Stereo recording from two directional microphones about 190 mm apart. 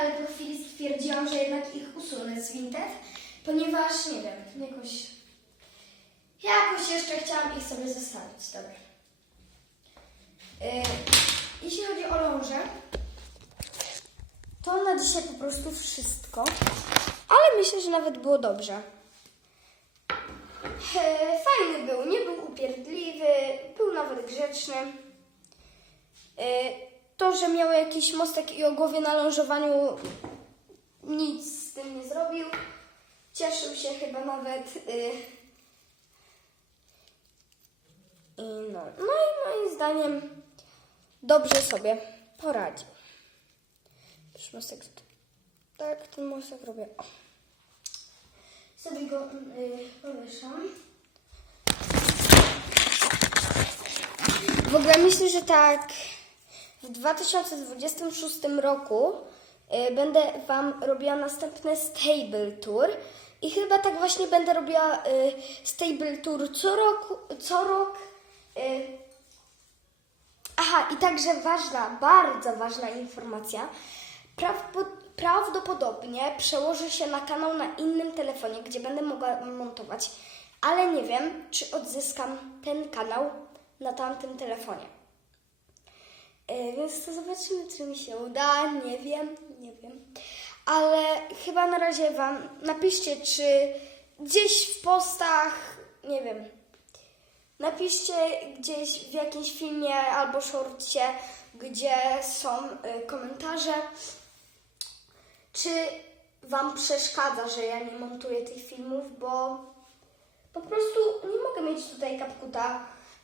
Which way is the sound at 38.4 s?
20° left (ahead or behind).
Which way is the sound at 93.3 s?
15° left (ahead or behind).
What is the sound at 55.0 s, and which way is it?
A woman's voice, 40° left (ahead or behind).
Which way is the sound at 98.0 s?
10° left (ahead or behind).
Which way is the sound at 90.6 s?
20° left (ahead or behind).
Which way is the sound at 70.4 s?
10° left (ahead or behind).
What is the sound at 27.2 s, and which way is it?
A woman's voice, 10° left (ahead or behind).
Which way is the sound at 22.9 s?
10° left (ahead or behind).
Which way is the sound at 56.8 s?
20° left (ahead or behind).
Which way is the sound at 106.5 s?
15° left (ahead or behind).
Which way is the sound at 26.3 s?
10° left (ahead or behind).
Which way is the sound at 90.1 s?
15° left (ahead or behind).